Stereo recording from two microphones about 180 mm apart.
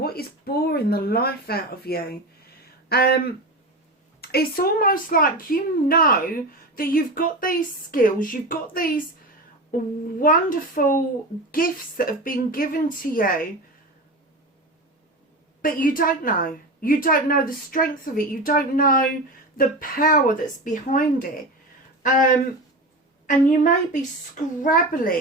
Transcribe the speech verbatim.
What is boring the life out of you? Um, it's almost like you know that you've got these skills, you've got these wonderful gifts that have been given to you, but you don't know. You don't know the strength of it. You don't know the power that's behind it. Um, and you may be scrabbling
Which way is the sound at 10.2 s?
50° left (ahead or behind).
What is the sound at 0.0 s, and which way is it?
Speech, 60° left (ahead or behind).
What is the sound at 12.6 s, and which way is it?
A woman's voice, 50° left (ahead or behind).